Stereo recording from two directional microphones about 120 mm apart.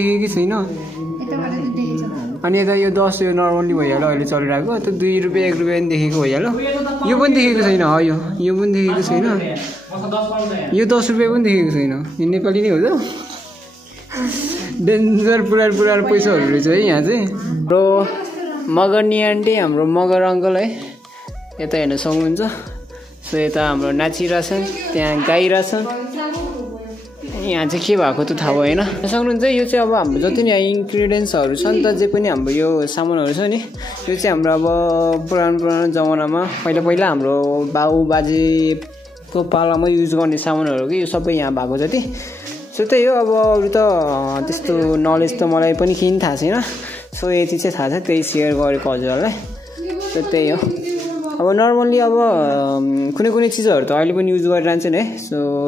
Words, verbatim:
कि छैन अनि यता यो दस यो नर्मली भइहाल्यो अहिले चलिरहेको त दुई रुपियाँ एक रुपियाँ पनि देखेको भइहाल्यो यो पनि देखेको छैन हो यो यो पनि देखेको छैन यो दस रुपियाँ पनि देखेको छैन यो नेपाली नै हो त डेन्जर पुरार पुरार पैसाहरू रहेछ है यहाँ चाहिँ हाम्रो मगर्नी आन्टी हाम्रो मगर अङ्कल है यता हेर्न सक्नुहुन्छ सो यता हाम्रो नाचिरहेछन् त्यहाँ गाइरहेछन् यहाँ चाहिँ के भएको त थाहा भएन सक्नुहुन्छ यो चाहिँ अब हाम्रो जति नि इन्ग्रिडियन्ट्सहरू छ नि त जे पनि हाम्रो यो सामानहरू छ नि यो चाहिँ हाम्रो अब पुरानो पुरानो जमानामा पहिला पहिला हाम्रो बाउ बाजेको पालामा युज गर्ने सामानहरू कि यो सबै यहाँ भएको जति सो त्यही हो अब अरू त त्यस्तो नलेज त मलाई पनि केही थाहा छैन सो यति चाहिँ थाहा छ त्यही सेयर गरेको हजुरहरूलाई सो त्यही हो अब नर्मल्ली अब कुनै कुनै चिजहरू त अहिले पनि युज गरिरहन्छन् है सो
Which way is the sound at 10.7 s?
5° right (ahead or behind).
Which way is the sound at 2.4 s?
20° right (ahead or behind).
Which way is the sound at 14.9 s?
15° right (ahead or behind).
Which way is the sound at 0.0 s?
15° right (ahead or behind).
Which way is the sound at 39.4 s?
50° left (ahead or behind).